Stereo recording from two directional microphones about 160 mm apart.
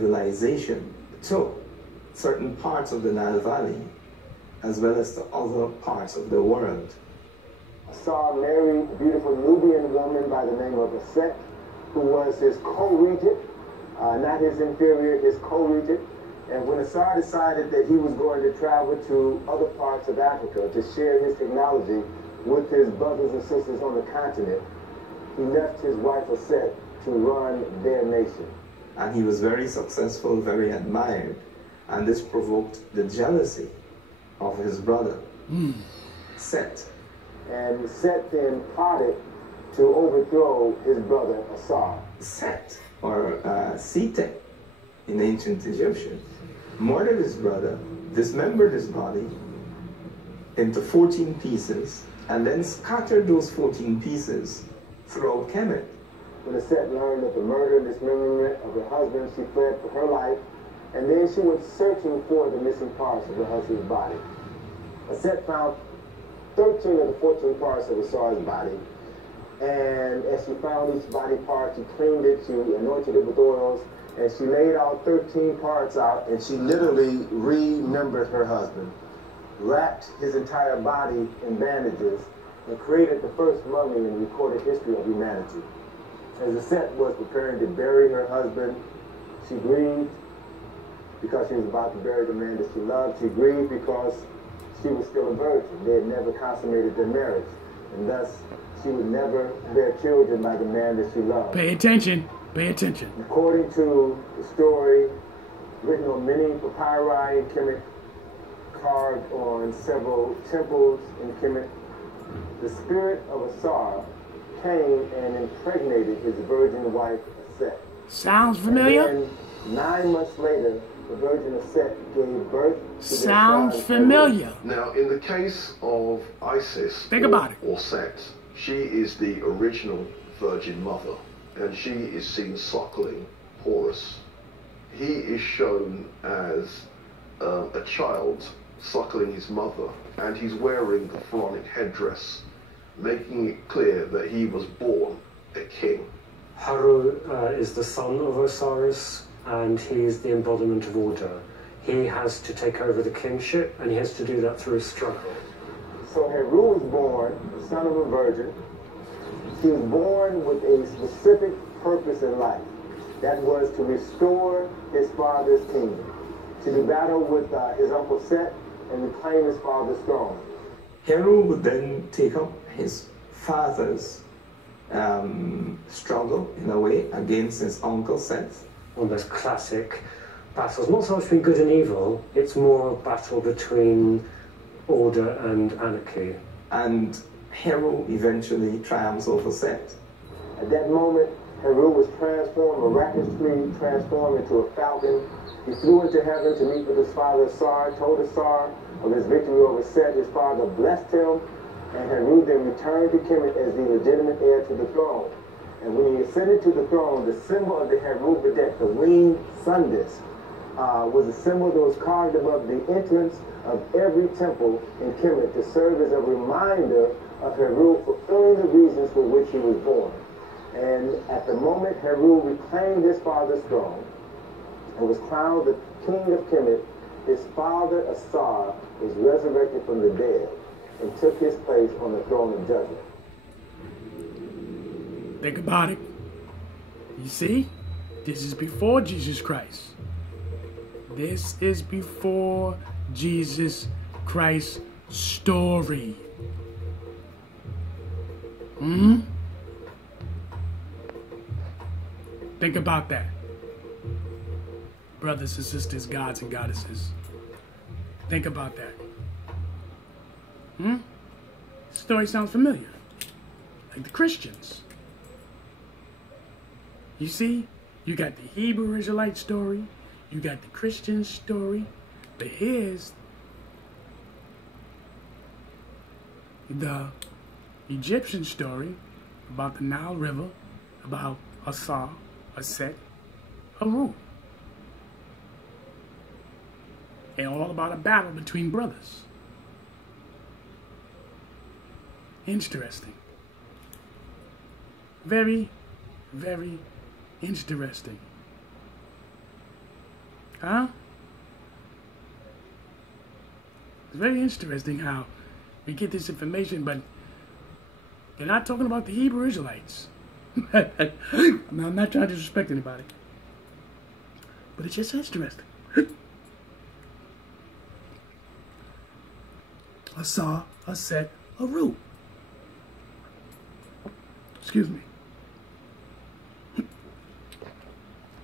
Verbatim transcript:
civilization to certain parts of the Nile Valley, as well as to other parts of the world. I saw a married, beautiful Nubian woman by the name of Aset, who was his co-regent, uh, not his inferior, his co-regent. And when Asar decided that he was going to travel to other parts of Africa to share his technology with his brothers and sisters on the continent, he left his wife Aset to run their nation. And he was very successful, very admired, and this provoked the jealousy of his brother, mm. Set. And Set then plotted to overthrow his brother Asar. Set, or uh, Sete in ancient Egyptian, murdered his brother, dismembered his body into fourteen pieces, and then scattered those fourteen pieces throughout Kemet. When Aset learned of the murder and dismemberment of her husband, she fled for her life, and then she went searching for the missing parts of her husband's body. Aset found thirteen of the fourteen parts of Asar's body, and as she found each body part, she cleaned it, she anointed it with oils, and she laid out thirteen parts out, and she literally remembered her husband, wrapped his entire body in bandages, and created the first mummy in recorded history of humanity. As Aset was preparing to bury her husband, she grieved because she was about to bury the man that she loved. She grieved because she was still a virgin. They had never consummated their marriage, and thus she would never bear children by the man that she loved. Pay attention. Pay attention. According to the story written on many papyri in Kemet, carved on several temples in Kemet, the spirit of Asar came and impregnated his virgin wife, Aset. Sounds familiar? And then, nine months later, the virgin Aset gave birth to Sounds familiar. Now, in the case of Isis, Think or, about it. or Set, she is the original Virgin Mother, and she is seen suckling Horus. He is shown as uh, a child suckling his mother, and he's wearing the pharaonic headdress, making it clear that he was born a king. Haru uh, is the son of Osiris, and he is the embodiment of order. He has to take over the kingship, and he has to do that through a struggle. So Heru was born, the son of a virgin. He was born with a specific purpose in life. That was to restore his father's kingdom, to do battle with uh, his uncle Set and reclaim his father's throne. Heru would then take up his father's um, struggle, in a way, against his uncle Seth. One of those classic battles, not so much between good and evil, it's more a battle between order and anarchy. And Heru eventually triumphs over Seth. At that moment, Heru was transformed, miraculously transformed into a falcon. He flew into heaven to meet with his father Asar, told Asar of his victory over Seth. His father blessed him, and Heru then returned to Kemet as the legitimate heir to the throne. And when he ascended to the throne, the symbol of the Heru Videt, the winged sun disk, uh, was a symbol that was carved above the entrance of every temple in Kemet to serve as a reminder of Heru fulfilling the reasons for which he was born. And at the moment Heru reclaimed his father's throne and was crowned the king of Kemet, his father Asar was resurrected from the dead and took his place on the throne of judgment. Think about it. You see? This is before Jesus Christ. This is before Jesus Christ's story. Hmm? Think about that. Brothers and sisters, gods and goddesses. Think about that. Hmm? Story sounds familiar. Like the Christians. You see? You got the Hebrew Israelite story. You got the Christian story. But here's the Egyptian story about the Nile River, about Asar, Aset, Heru. And all about a battle between brothers. Interesting. Very, very interesting. Huh? It's very interesting how we get this information, but they're not talking about the Hebrew Israelites. Now, I'm not trying to disrespect anybody, but it's just interesting. Asar, Aset, Heru. Excuse me.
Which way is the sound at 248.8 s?
30° left (ahead or behind).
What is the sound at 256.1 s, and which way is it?
Speech, 35° left (ahead or behind).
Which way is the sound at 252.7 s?
35° left (ahead or behind).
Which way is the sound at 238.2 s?
30° left (ahead or behind).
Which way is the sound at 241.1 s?
45° left (ahead or behind).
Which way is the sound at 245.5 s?
60° left (ahead or behind).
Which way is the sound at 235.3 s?
35° left (ahead or behind).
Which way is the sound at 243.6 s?
35° left (ahead or behind).